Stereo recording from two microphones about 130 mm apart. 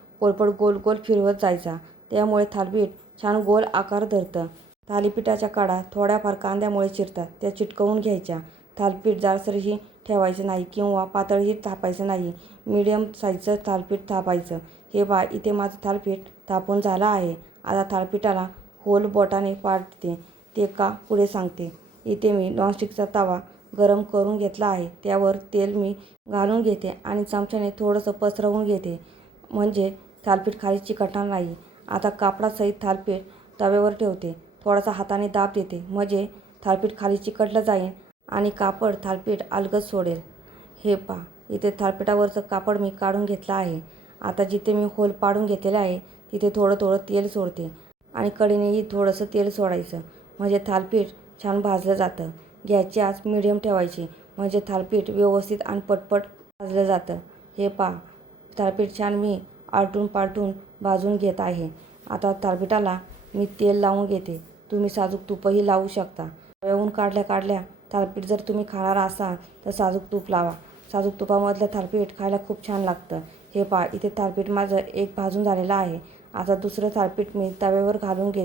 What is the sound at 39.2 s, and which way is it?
A woman's voice, 45° right (ahead or behind).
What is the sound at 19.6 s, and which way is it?
A woman's voice, 45° right (ahead or behind).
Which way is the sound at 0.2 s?
40° right (ahead or behind).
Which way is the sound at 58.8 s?
50° right (ahead or behind).